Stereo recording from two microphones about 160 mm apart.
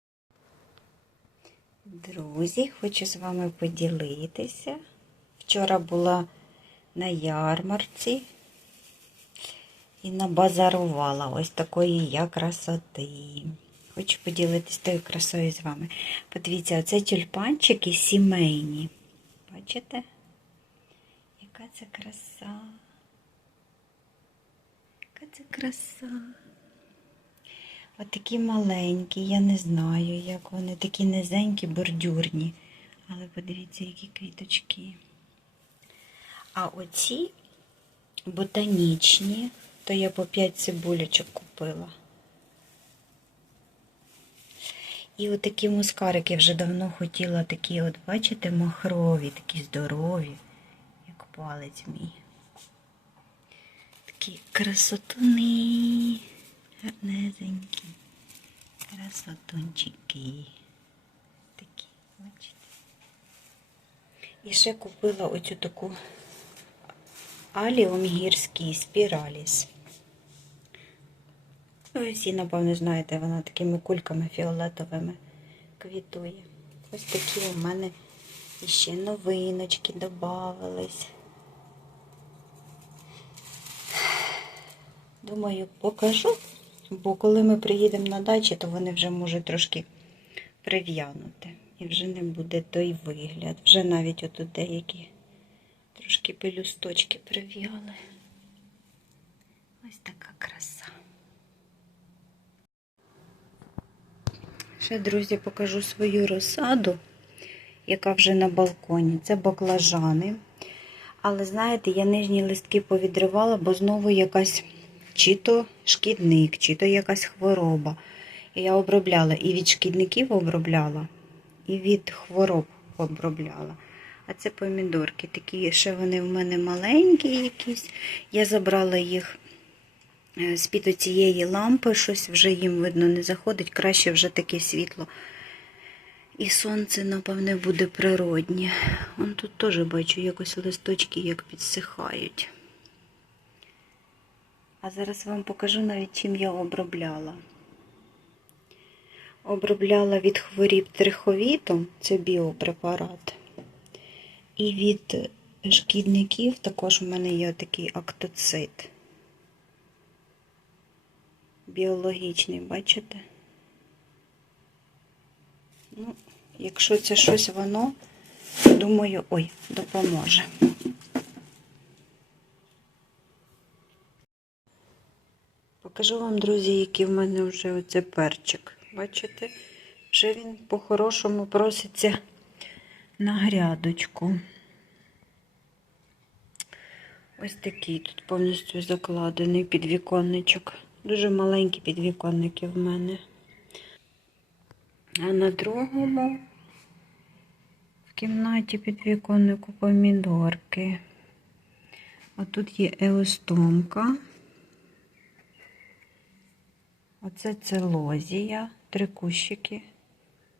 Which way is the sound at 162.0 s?
15° right (ahead or behind).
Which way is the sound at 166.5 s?
30° right (ahead or behind).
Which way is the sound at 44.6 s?
20° right (ahead or behind).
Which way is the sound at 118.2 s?
30° right (ahead or behind).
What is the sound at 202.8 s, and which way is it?
Speech, 5° right (ahead or behind).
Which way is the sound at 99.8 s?
5° right (ahead or behind).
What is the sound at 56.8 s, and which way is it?
Speech, 5° right (ahead or behind).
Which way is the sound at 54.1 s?
15° right (ahead or behind).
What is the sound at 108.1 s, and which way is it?
Speech, 15° right (ahead or behind).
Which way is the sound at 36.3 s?
15° right (ahead or behind).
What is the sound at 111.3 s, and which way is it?
Speech, 15° right (ahead or behind).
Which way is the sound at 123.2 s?
15° right (ahead or behind).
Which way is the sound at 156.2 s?
50° right (ahead or behind).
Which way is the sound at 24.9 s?
15° right (ahead or behind).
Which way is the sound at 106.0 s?
50° right (ahead or behind).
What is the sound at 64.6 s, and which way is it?
Speech, 10° right (ahead or behind).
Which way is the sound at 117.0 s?
15° right (ahead or behind).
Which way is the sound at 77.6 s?
20° right (ahead or behind).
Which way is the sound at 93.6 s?
10° right (ahead or behind).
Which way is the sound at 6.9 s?
15° right (ahead or behind).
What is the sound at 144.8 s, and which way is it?
Speech, 10° right (ahead or behind).